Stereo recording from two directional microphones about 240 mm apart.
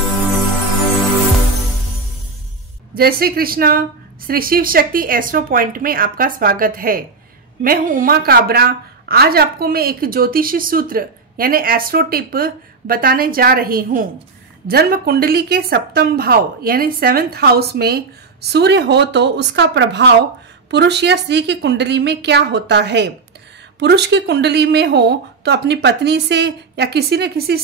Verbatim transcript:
जय Shri Krishna. Shri Shiv Shakti astro point में आपका स्वागत है। मैं हूं उमा काबरा। आज आपको मैं एक ज्योतिषी सूत्र यानी एस्ट्रो टिप बताने जा रही हूं। जन्म कुंडली के सप्तम भाव यानी सेवेंथ हाउस में सूर्य हो तो उसका प्रभाव पुरुष या स्त्री की कुंडली में क्या होता है। पुरुष की कुंडली में हो तो अपनी पत्नी से या किसी न किसी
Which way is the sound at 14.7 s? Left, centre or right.
Right.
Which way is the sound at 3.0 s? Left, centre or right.
Right.